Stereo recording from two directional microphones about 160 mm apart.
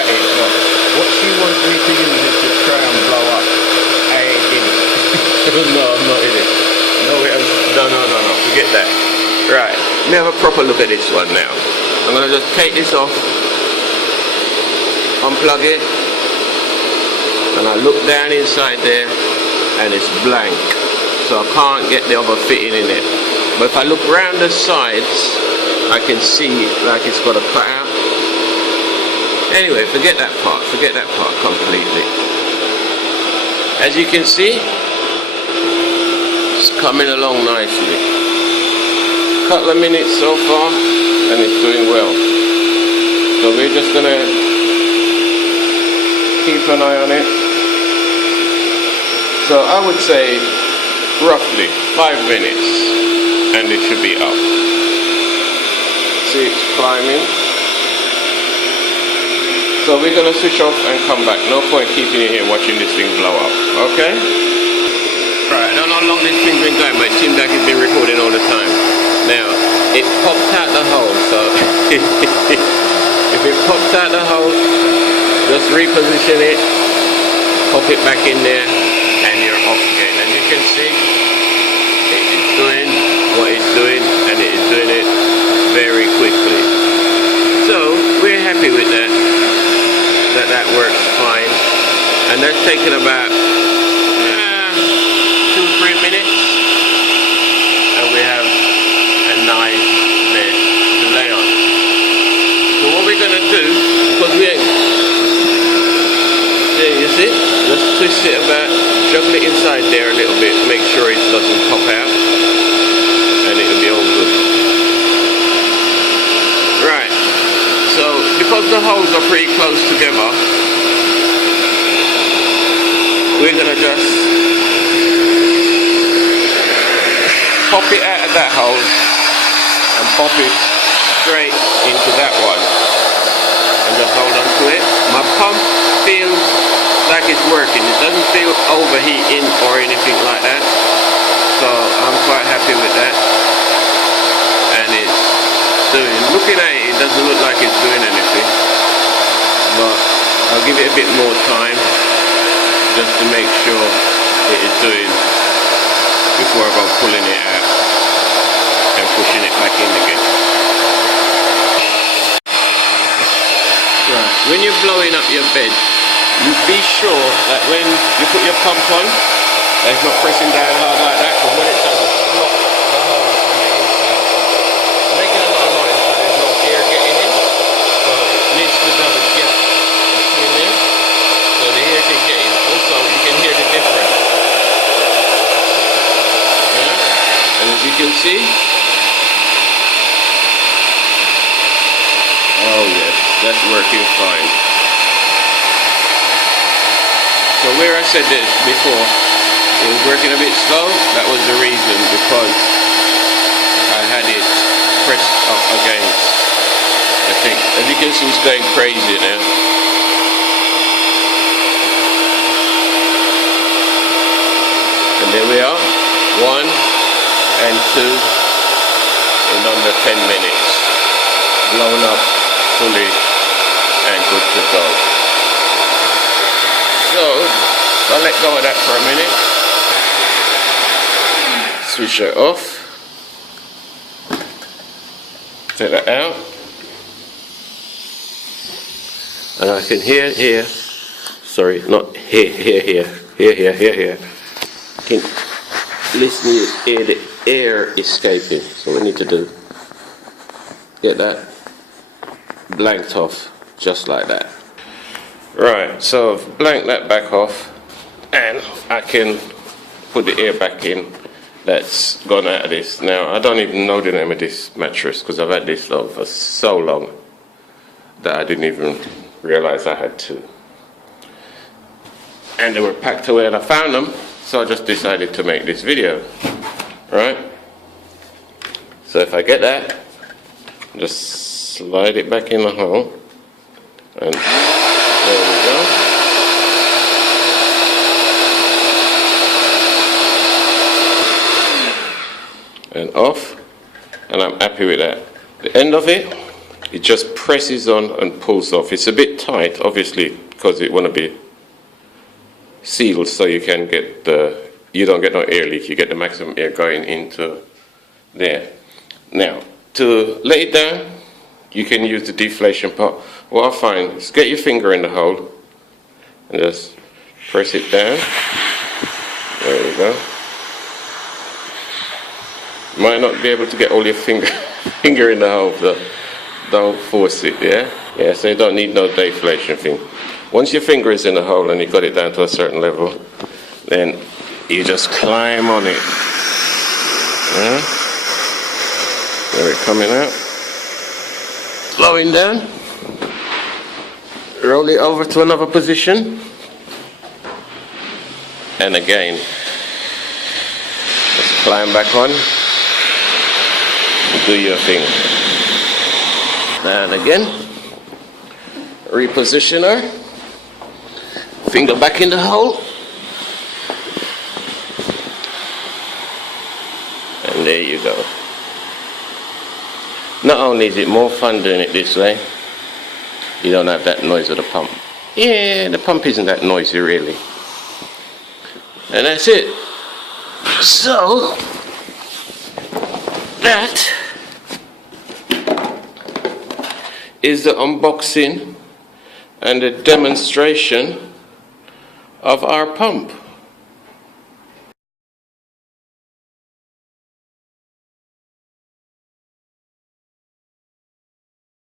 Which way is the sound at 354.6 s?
Centre (ahead or behind).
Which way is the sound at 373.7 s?
5° left (ahead or behind).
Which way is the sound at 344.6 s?
15° left (ahead or behind).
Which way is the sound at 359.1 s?
20° left (ahead or behind).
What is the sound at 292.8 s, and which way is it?
Speech, 5° left (ahead or behind).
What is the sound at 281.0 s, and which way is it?
Speech, centre (ahead or behind).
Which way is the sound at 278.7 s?
15° left (ahead or behind).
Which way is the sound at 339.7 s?
Centre (ahead or behind).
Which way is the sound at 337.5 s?
Centre (ahead or behind).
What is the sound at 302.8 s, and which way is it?
Speech, centre (ahead or behind).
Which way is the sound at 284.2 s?
Centre (ahead or behind).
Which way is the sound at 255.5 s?
Centre (ahead or behind).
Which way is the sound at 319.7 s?
10° right (ahead or behind).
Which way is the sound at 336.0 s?
15° left (ahead or behind).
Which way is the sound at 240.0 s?
15° left (ahead or behind).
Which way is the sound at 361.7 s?
5° left (ahead or behind).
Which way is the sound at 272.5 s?
5° left (ahead or behind).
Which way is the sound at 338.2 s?
20° left (ahead or behind).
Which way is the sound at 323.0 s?
5° right (ahead or behind).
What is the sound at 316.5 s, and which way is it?
Speech, 5° right (ahead or behind).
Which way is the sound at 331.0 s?
Centre (ahead or behind).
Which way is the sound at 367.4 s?
15° left (ahead or behind).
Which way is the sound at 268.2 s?
Centre (ahead or behind).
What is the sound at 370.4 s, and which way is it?
Speech, 5° left (ahead or behind).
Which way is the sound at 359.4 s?
30° left (ahead or behind).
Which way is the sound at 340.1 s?
20° left (ahead or behind).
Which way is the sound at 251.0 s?
30° right (ahead or behind).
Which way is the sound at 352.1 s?
10° left (ahead or behind).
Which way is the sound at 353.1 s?
10° left (ahead or behind).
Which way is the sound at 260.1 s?
5° left (ahead or behind).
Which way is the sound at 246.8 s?
15° right (ahead or behind).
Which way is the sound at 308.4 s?
5° left (ahead or behind).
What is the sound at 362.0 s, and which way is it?
Speech, 5° left (ahead or behind).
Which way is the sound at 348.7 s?
5° right (ahead or behind).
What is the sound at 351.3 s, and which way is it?
Vehicle, 15° left (ahead or behind).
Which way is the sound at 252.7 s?
30° right (ahead or behind).